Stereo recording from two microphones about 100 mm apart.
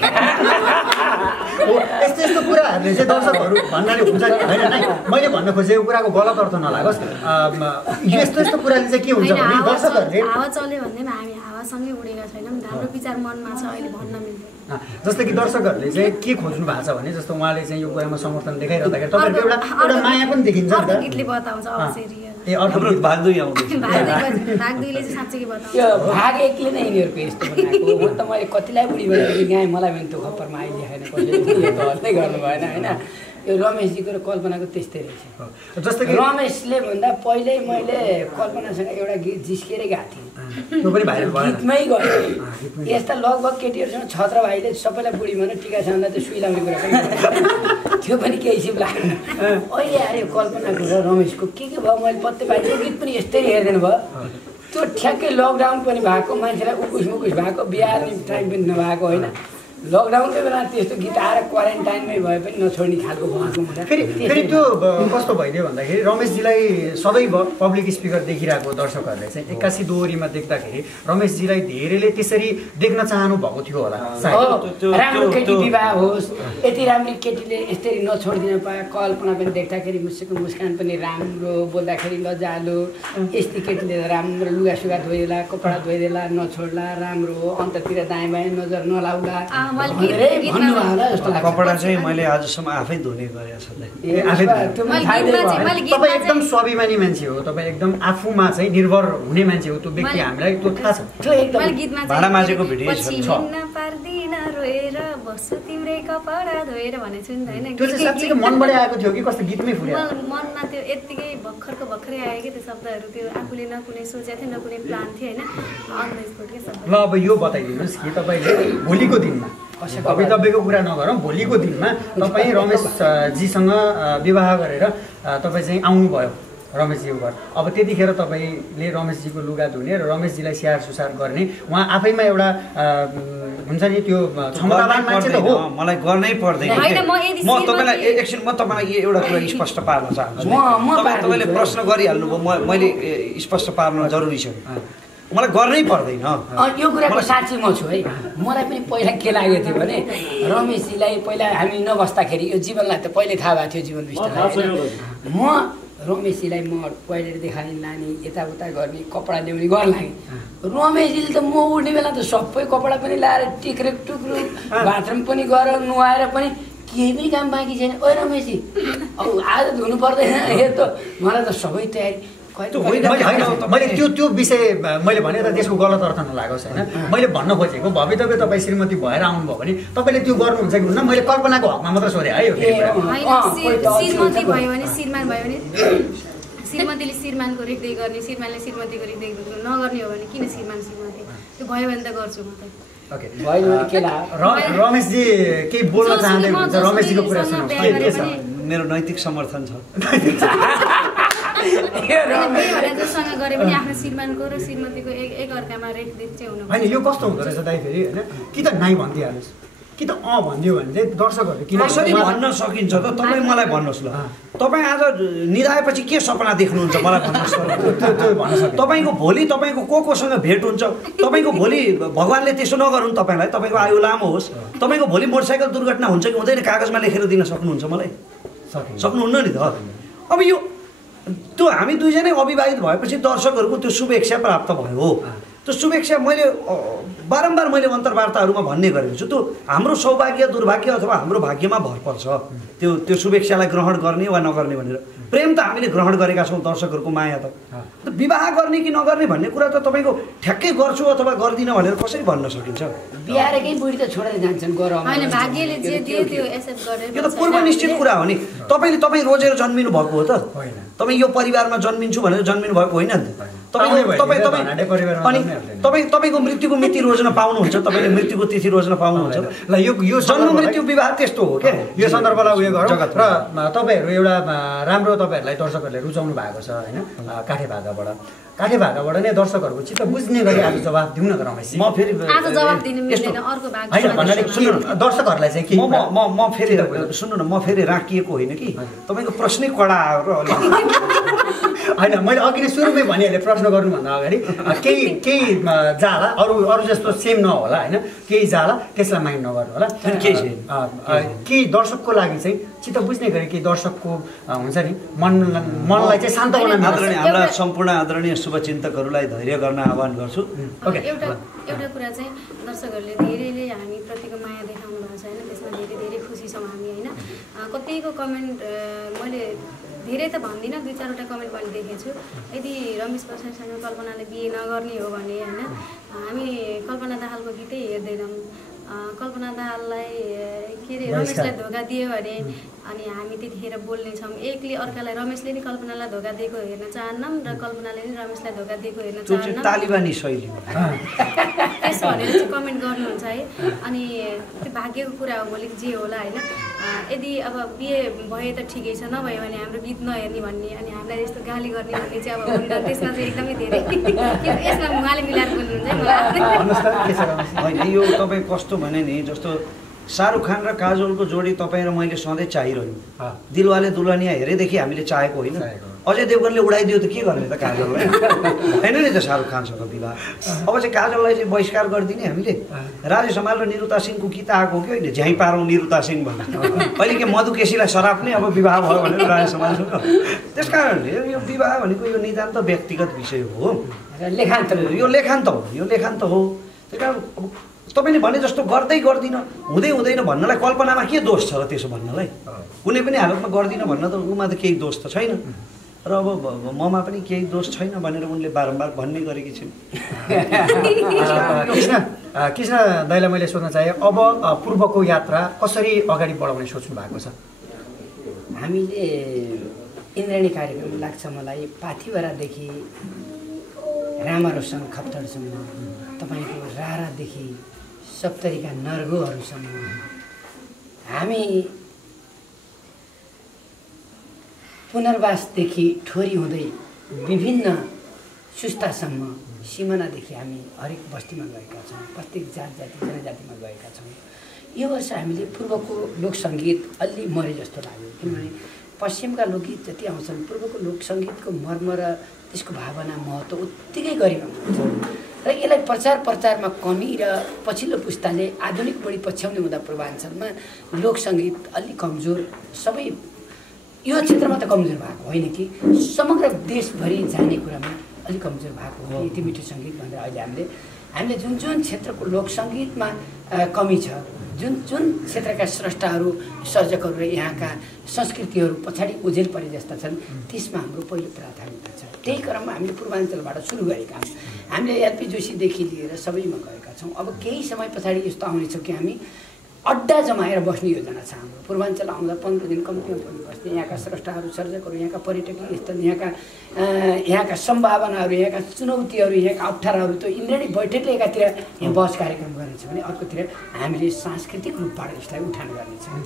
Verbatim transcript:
यस्तो यस्तो कुराहरूले चाहिँ दर्शकहरू भन्नाले हुन्छ कि होइन नै मैले भन्न खोजेको कुराको गलत अर्थ नलागोस् यस्तो यस्तो कुराले चाहिँ के हुन्छ भने दर्शकहरूले हावा चल्यो भन्दैन हामी हावासँगै उडेका छैनौँ हाम्रो विचार मनमा छ अहिले भन्न मिल्दैन जस्तो कि दर्शकहरूले चाहिँ के खोज्नु भएको छ भने जस्तो उहाँले चाहिँ यो कुरामा समर्थन देखाइरहँदाखेरि तपाईँहरूको एउटा एउटा माया पनि देखिन्छ नि त गीतले बताउँछ अवश्य ए अर्को भाग्दै आउँदैछ भाग्दैले चाहिँ साँच्चै बताउँछ यो भाग एकले नै यिनीहरूको यस्तो बनाएको हो त मैले कतिलाई बुढी भनेको गाएँ मलाई पनि त्यो खप्परमा आइदिएन कसले यो त हल्लै गर्नु भएन होइन यो रमेशजीको र कल्पनाको त्यस्तै रहेछ जस्तो कि रमेशले भन्दा पहिल्यै मैले कल्पनासँग एउटा गीत जिस्केरै गाएको थिएँ त्यो पनि भाइरल भयो गीतमै गयो यस्ता लगभग केटीहरूसँग छत्र भाइले सबैलाई बुढी भने टिका छ भन्दा त्यो सुई लाउने कुरा पनि त्यो पनि केही सिप लागेन अहिले आएर कल्पनाको र रमेशको के के भयो मैले पत्ते पाएँ त्यो गीत पनि यस्तै हेरिदिनु भयो त्यो ठ्याक्कै लकडाउन पनि भएको मान्छेलाई उकुस मुकुस भएको बिहार टाइम पनि नभएको होइन लकडाउनकै बेला त्यस्तो गीत आएर क्वारेन्टाइनमै भए पनि नछोड्ने खालको भएको हुँदा फेरि फेरि त्यो कस्तो भइदियो भन्दाखेरि रमेशजीलाई सदैव पब्लिक स्पिकर देखिरहेको दर्शकहरूले चाहिँ एक्कासी दोहोरीमा देख्दाखेरि रमेशजीलाई धेरैले त्यसरी देख्न चाहनु भएको थियो होला राम्रो केटी विवाह होस् यति राम्रो केटीले यसरी नछोडिदिन पाए कल्पना पनि देख्दाखेरि मुस्को मुस्कान पनि राम्रो बोल्दाखेरि लजालु यस्तै केटीले राम्रो लुगा सुगा धोइदेला कपडा धोइदेला नछोड्ला राम्रो अन्ततिर दायाँ बायाँ नजर नलाउला कपडा चाहिँ मैले आजसम्म आफै धुने गरेँ तपाईँ एकदम स्वाभिमानी मान्छे हो तपाईँ एकदम आफूमा चाहिँ निर्भर हुने मान्छे हो त्यो व्यक्ति हामीलाई त्यो थाहा छ भाडा माझेको भिडियो छ रोएर बस्छु तिम्रै कपडा धोएर भनेको छु नि त होइन त्यो चाहिँ साच्चै मनबाटै आएको थियो कि कस्तो गीतमै फुल्यो मनमा त्यो यतिकै भर्खरको भर्खरै आयो कि त्यो शब्दहरू त्यो आफूले न कुनै सोचेको थियो न कुनै प्लान थियो होइन अन द स्पोट के शब्द ल अब यो बताइदिनुहोस् कि तपाईँले भोलिको दिनमा भवितव्यको कुरा नगरौँ भोलिको दिनमा तपाईँ रमेशजीसँग विवाह गरेर तपाईँ चाहिँ आउनुभयो रमेशजीको घर अब त्यतिखेर तपाईँले रमेशजीको लुगा धुने र रमेशजीलाई स्याहार सुसार गर्ने उहाँ आफैमा एउटा हुन्छ नि त्यो क्षमतावान मान्छे त हो मलाई गर्नै पर्दैन म तपाईँलाई एकछिन म तपाईँलाई एउटा कुरा स्पष्ट पार्न चाहन्छु तपाईँले प्रश्न गरिहाल्नुभयो मैले स्पष्ट पार्न जरुरी छ मलाई गर्नै पर्दैन यो कुराको साक्षी म छु है मलाई पनि पहिला के लागेको थियो भने रमेशजीलाई पहिला हामी नबस्दाखेरि यो जीवनलाई त पहिल्यै थाहा भएको थियो जीवन विस्तार म रमेशजीलाई म टोइलेट देखाउने लाने यताउता गर्ने कपडा ल्याउने गर्न लाग्ने रमेशजीले त म उड्ने बेला त सबै कपडा पनि लाएर टिक्रेक टुक्रो बाथरुम पनि गएर नुहाएर पनि केही पनि काम बाँकी छैन ओ रमेशजी अब आज धुनु पर्दैन यस्तो मलाई त सबै तयारी मैले त्यो त्यो विषय मैले भने त त्यसको गलत अर्थ नलागोस् होइन मैले भन्न खोजेको भवितव्य तपाईँ श्रीमती भएर आउनुभयो भने तपाईँले त्यो गर्नुहुन्छ कि हुन्न मैले कल्पनाको हकमा मात्र सोधेँ है यो श्रीमती भयो भने श्रीमान भयो भने श्रीमतीले श्रीमानको रेखदेख गर्ने श्रीमानले श्रीमतीको रेखदेख नगर्ने हो भने किन श्रीमान श्रीमती त्यो भयो भने त गर्छु म त ओके रमेशजी केही बोल्न चाहँदै हुन्छ रमेशजीको कुरा सुन्नुहोस् मेरो नैतिक समर्थन छ जसँग गरे पनि आफ्नो श्रीमानको र श्रीमतीको एक अर्कामा रेखदेख चाहिँ हुनु होइन यो कस्तो हुँदो रहेछ दाइ फेरि होइन कि त नाइ भनिदिइहाल्नुहोस् कि त अँ भनिदियो भने चाहिँ दर्शकहरू किन कसरी भन्न सकिन्छ त तपाईँ मलाई भन्नुहोस् ल तपाईँ आज निधाएपछि के सपना देख्नुहुन्छ मलाई भन्नुहोस् तपाईँको भोलि तपाईँको को कोसँग भेट हुन्छ तपाईँको भोलि भगवान्ले त्यसो नगरून् तपाईँलाई तपाईँको आयु लामो होस् तपाईँको भोलि मोटरसाइकल दुर्घटना हुन्छ कि हुँदैन कागजमा लेखेर दिन सक्नुहुन्छ मलाई सक्नुहुन्न नि त अब यो त्यो हामी दुईजनै अविवाहित भएपछि दर्शकहरूको त्यो शुभेच्छा प्राप्त भयो त्यो शुभेच्छा मैले बारम्बार मैले अन्तर्वार्ताहरूमा भन्ने गरेको छु त्यो हाम्रो सौभाग्य दुर्भाग्य अथवा हाम्रो भाग्यमा भर पर्छ त्यो त्यो शुभेच्छालाई ग्रहण गर्ने वा नगर्ने भनेर प्रेम त हामीले ग्रहण गरेका छौँ दर्शकहरूको माया त विवाह गर्ने कि नगर्ने भन्ने कुरा त तपाईँको ठ्याक्कै गर्छु अथवा गर्दिनँ भनेर कसरी भन्न सकिन्छ बिहारकै बुढी त छोडेर जान्छन् गरम हैन भाग्यले जे दियो त्यो एक्सेप्ट गरे यो त पूर्व निश्चित कुरा हो नि तपाईले तपाई रोजेर जन्मिनु भएको हो त हैन तपाई यो परिवारमा जन्मिन्छु भनेर जन्मिनु भएको होइन नि तपाई तपाई तपाई अनि तपाई तपाईको मृत्युको मिति रोज्न पाउनुहुन्छ तपाईले मृत्युको तिथि रोज्न पाउनुहुन्छ ल यो यो जन्म मृत्यु विवाह त्यस्तो हो के यो सन्दर्भलाई उयो गरौँ र तपाईहरु एउटा राम्रो तपाईहरुलाई दर्शकहरुले रुचाउनु भएको छ हैन काठे भागाबाट काठे भागाबाट नै दर्शकहरुको चित्त बुझ्ने गरी आज जवाफ दिउँ न त रमेश म फेरि आज जवाफ दिनु मिल्दैन अर्को भाग हैन भन्नाले सुन्नु न दर्शकहरुलाई चाहिँ के म म म फेरि सुन्नु न म फेरि राखिएको होइन कि तपाईको प्रश्नै कडा आयो र हैन मैले अघि नै सुरुमै भनिहाले प्रश्न गर्नु भन्दा अगाडि केही केही जाला अरु अरु जस्तो सेम नहोला हैन केही जाला त्यसलाई माइन्ड नगर्नु होला केही छैन केही दर्शकको लागि चाहिँ चित्त बुझ्ने गरी केही दर्शकको हुन्छ नि मन मनलाई चाहिँ शान्त बनाउन आदरणीय हाम्रा सम्पूर्ण आदरणीय शुभचिन्तकहरूलाई धैर्य गर्न आह्वान गर्छु ओके एउटा एउटा कुरा चाहिँ दर्शकहरूले धेरैले हामी प्रतिको माया देखाउनु भएको छ हैन त्यसमा धेरै धेरै खुसी छौं हामी हैन कतिको कमेन्ट मैले धेरै त भन्दिन दुई चारवटा कमेन्ट पनि देखेछु यदि रमेश बस्नेतसँग कल्पनाले बिहे नगर्ने हो भने हैन हामी कल्पना दाहालको गीतै हेर्दैनौं कल्पना दाहाललाई के रे रमेशलाई धोका दियो भने अनि हामी त्यतिखेर बोल्ने छौं एकले अर्कालाई रमेशले नि कल्पनालाई धोका दिएको हेर्न चाहन्नम र कल्पनाले नि रमेशलाई धोका दिएको हेर्न चाहन्नम तालिबानी शैली हो त्यसो भनेर चाहिँ कमेन्ट गर्नुहुन्छ है अनि त्यो भाग्यको कुरा हो भोलि जे होला हैन यदि अब बिहे भए त ठिकै छ नभए भने हाम्रो गीत नहेर्ने भन्ने अनि हामीलाई यस्तो गाली गर्ने भन्ने चाहिँ अब हुन्छ त्यसमा चाहिँ एकदमै धेरै यसमा उहाँले मिलाएर बोल्नुहुन्छ है मलाई हैन यो तपाई कस्तो भने नि जस्तो शाहरुख खान र काजोलको जोडी तपाई र मैले सधैँ चाहिरह्यौं दिलवाले दुल्हनिया हेरेदेखि हामीले चाहेको होइन अजय देवगनले उडाइदियो त के गर्ने त काजललाई हैन नि त शाहरुख खानसँग विवाह अब चाहिँ काजललाई चाहिँ बहिष्कार गरिदिने हामीले राजेश हमाल र निरुता सिंहको गीत आएको के होइन झ्याइ पारौँ निरुता सिंह भन्ने अहिले के मधु केसीलाई शराब नै अब विवाह भयो भनेर राजेश हमालसँग त्यसकारणले यो विवाह भनेको यो नितान्त व्यक्तिगत विषय हो लेखान्त यो लेखान्त हो यो लेखान्त हो त्यसकारण तपाईले भने जस्तो गर्दै गर्दिन हुँदै हुँदैन भन्नलाई कल्पनामा के दोष छ र त्यसो भन्नलाई कुनै पनि हालतमा गर्दिन भन्न त उमा त केही दोष त छैन र अब ममा पनि केही दोष छैन भनेर उनले बारम्बार भन्ने गरेकी छिन् कृष्ण कृष्ण दाइलाई मैले सोध्न चाहे अब पूर्वको यात्रा कसरी अगाडि बढाउने सोच्नु भएको छ हामीले इन्द्रेणी कार्यक्रम लाग्छ मलाई पाथिभरादेखि रामारोसन खप्तडसम्म तपाईको रारादेखि सप्तरीका नर्गोहरूसम्म हामी पुनर्वासदेखि ठोरी हुँदै विभिन्न सुस्तासम्म सिमानादेखि हामी हरेक बस्तीमा गएका छौँ प्रत्येक जात जाति जनजातिमा गएका छौँ यो वर्ष हामीले पूर्वको लोकसङ्गीत अलि मरे जस्तो लाग्यो किनभने पश्चिमका लोकगीत जति आउँछन् पूर्वको लोकसङ्गीतको मर्म र त्यसको भावना महत्त्व उत्तिकै गरिमा हुन्छ र यसलाई प्रचार प्रचारमा कमी र पछिल्लो पुस्ताले आधुनिक बढी पछ्याउने हुँदा पूर्वाञ्चलमा लोकसङ्गीत अलि कमजोर सबै यो क्षेत्रमा त कमजोर भएको होइन कि समग्र देशभरि जाने कुरामा अलिक कमजोर भएको हो यति मिठो सङ्गीत भनेर अहिले हामीले हामीले जुन जुन क्षेत्रको लोकसङ्गीतमा कमी छ जुन जुन क्षेत्रका स्रष्टाहरू सर्जकहरू र यहाँका संस्कृतिहरू पछाडि उजेल परे जस्ता छन् त्यसमा हाम्रो पहिलो प्राथमिकता छ त्यही क्रममा हामीले पूर्वाञ्चलबाट सुरु गरेका हौँ हामीले एलपी जोशीदेखि लिएर सबैमा गएका छौँ अब केही समय पछाडि यस्तो आउनेछ कि हामी अड्डा जमाएर बस्ने योजना छ हाम्रो पूर्वाञ्चल आउँदा पन्ध्र दिन कम्तीमा पनि बस्ने यहाँका स्रष्टाहरू सर्जकहरू यहाँका पर्यटकीय स्थल यहाँका यहाँका सम्भावनाहरू यहाँका चुनौतीहरू यहाँका अप्ठ्याराहरू त्यो इन्द्रेणी बैठकले एकातिर यहाँ बस कार्यक्रम गर्नेछ भने अर्कोतिर हामीले सांस्कृतिक रूपबाट यसलाई उठान गर्नेछौँ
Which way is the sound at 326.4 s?
Centre (ahead or behind).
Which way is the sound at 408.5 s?
5° left (ahead or behind).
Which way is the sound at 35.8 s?
5° right (ahead or behind).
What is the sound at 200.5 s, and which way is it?
Speech, 5° right (ahead or behind).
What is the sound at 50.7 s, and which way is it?
Speech, 20° left (ahead or behind).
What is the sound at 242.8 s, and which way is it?
A man's voice, 10° right (ahead or behind).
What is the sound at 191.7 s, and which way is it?
A man's voice, 10° right (ahead or behind).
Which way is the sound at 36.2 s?
5° left (ahead or behind).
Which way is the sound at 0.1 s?
5° left (ahead or behind).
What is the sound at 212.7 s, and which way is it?
Speech, 10° right (ahead or behind).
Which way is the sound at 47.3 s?
10° right (ahead or behind).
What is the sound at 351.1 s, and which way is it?
A man's voice, centre (ahead or behind).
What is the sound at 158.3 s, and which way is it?
A man's voice, 5° left (ahead or behind).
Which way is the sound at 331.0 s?
5° right (ahead or behind).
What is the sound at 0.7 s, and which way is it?
Snicker, 15° left (ahead or behind).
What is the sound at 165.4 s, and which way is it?
A woman's voice, 5° left (ahead or behind).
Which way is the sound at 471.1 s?
Centre (ahead or behind).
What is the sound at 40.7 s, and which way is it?
A woman's voice, 10° right (ahead or behind).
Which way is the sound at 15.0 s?
10° right (ahead or behind).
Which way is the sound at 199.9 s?
15° right (ahead or behind).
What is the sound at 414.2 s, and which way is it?
Speech, 5° left (ahead or behind).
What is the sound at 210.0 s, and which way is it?
A man's voice, 25° right (ahead or behind).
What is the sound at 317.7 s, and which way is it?
A man's voice, centre (ahead or behind).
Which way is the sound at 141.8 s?
Centre (ahead or behind).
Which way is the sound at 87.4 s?
Centre (ahead or behind).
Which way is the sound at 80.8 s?
5° left (ahead or behind).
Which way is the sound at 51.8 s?
5° left (ahead or behind).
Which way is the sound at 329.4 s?
5° right (ahead or behind).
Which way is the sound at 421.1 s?
5° left (ahead or behind).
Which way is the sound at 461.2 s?
5° left (ahead or behind).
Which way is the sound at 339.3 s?
Centre (ahead or behind).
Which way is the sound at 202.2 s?
10° right (ahead or behind).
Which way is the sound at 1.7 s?
5° left (ahead or behind).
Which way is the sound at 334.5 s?
Centre (ahead or behind).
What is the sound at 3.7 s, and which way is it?
A woman's voice, 5° right (ahead or behind).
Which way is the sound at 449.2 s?
5° left (ahead or behind).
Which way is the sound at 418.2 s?
5° left (ahead or behind).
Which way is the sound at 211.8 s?
10° right (ahead or behind).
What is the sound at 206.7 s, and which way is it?
A man's voice, 20° right (ahead or behind).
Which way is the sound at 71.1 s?
10° right (ahead or behind).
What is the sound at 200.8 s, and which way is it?
Snicker, 5° left (ahead or behind).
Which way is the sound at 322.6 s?
Centre (ahead or behind).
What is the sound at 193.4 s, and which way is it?
A man's voice, 10° right (ahead or behind).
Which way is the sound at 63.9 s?
5° right (ahead or behind).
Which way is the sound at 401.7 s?
5° right (ahead or behind).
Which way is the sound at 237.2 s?
10° right (ahead or behind).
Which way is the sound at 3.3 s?
25° right (ahead or behind).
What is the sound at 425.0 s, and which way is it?
Speech, 5° left (ahead or behind).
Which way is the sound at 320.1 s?
Centre (ahead or behind).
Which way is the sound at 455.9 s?
5° left (ahead or behind).